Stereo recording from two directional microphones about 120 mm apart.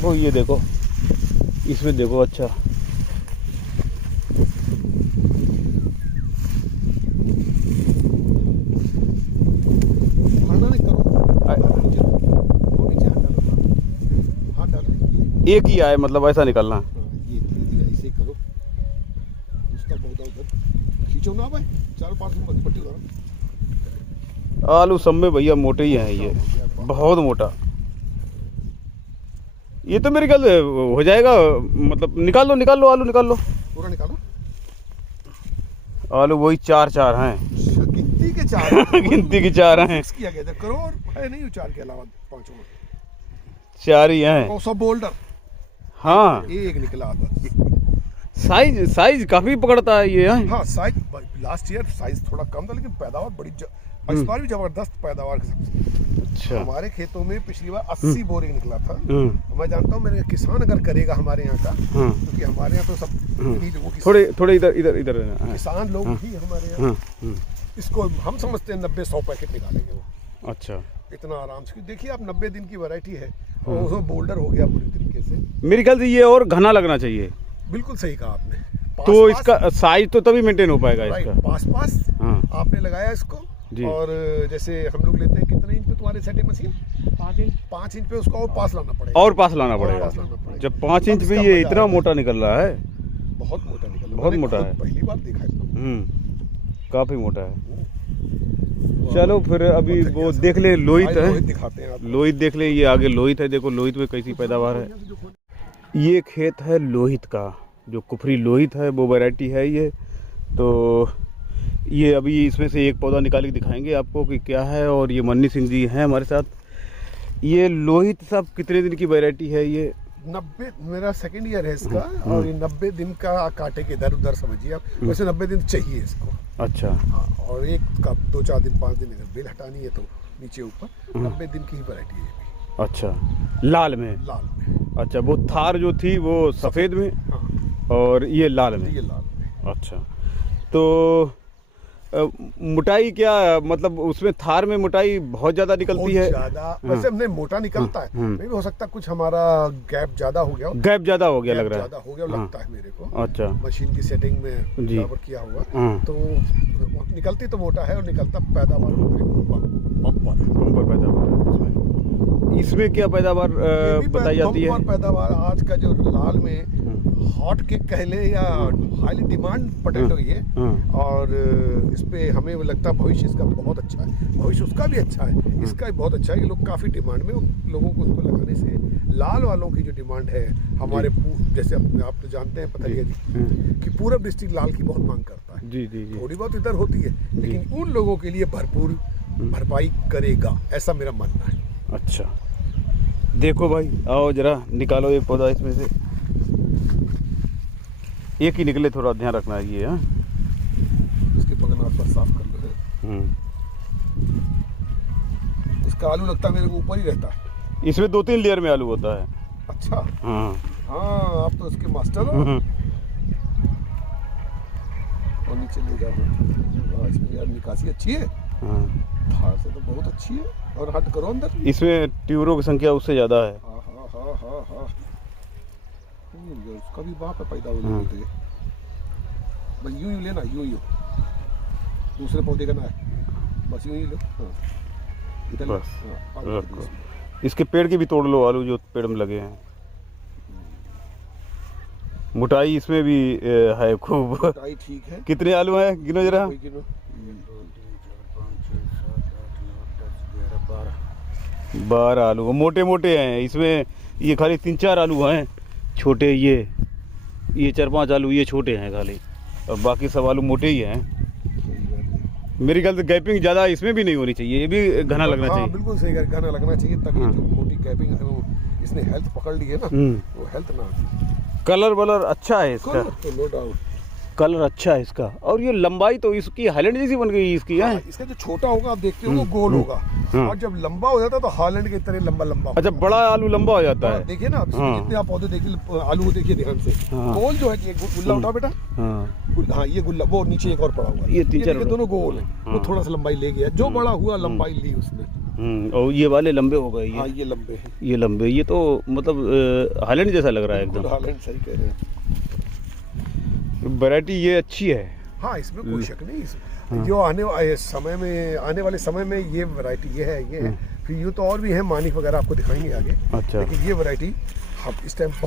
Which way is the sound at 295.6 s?
Centre (ahead or behind).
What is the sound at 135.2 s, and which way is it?
Speech, 15° right (ahead or behind).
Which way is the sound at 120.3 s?
20° left (ahead or behind).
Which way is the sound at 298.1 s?
5° left (ahead or behind).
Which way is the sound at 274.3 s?
Centre (ahead or behind).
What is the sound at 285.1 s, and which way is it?
Speech, 25° left (ahead or behind).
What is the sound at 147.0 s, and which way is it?
Speech, 15° left (ahead or behind).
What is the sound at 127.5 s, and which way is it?
Speech, 20° left (ahead or behind).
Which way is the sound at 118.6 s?
Centre (ahead or behind).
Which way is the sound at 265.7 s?
25° left (ahead or behind).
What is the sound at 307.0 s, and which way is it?
Speech, 20° left (ahead or behind).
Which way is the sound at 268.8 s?
25° left (ahead or behind).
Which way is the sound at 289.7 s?
50° left (ahead or behind).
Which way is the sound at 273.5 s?
50° left (ahead or behind).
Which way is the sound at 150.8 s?
15° right (ahead or behind).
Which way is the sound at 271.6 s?
10° right (ahead or behind).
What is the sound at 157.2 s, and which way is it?
Speech, 10° left (ahead or behind).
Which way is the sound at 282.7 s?
15° right (ahead or behind).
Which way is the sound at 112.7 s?
Centre (ahead or behind).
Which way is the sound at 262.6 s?
5° right (ahead or behind).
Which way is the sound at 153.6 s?
15° left (ahead or behind).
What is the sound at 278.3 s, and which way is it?
Speech, 45° left (ahead or behind).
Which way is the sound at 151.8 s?
10° left (ahead or behind).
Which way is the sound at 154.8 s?
10° right (ahead or behind).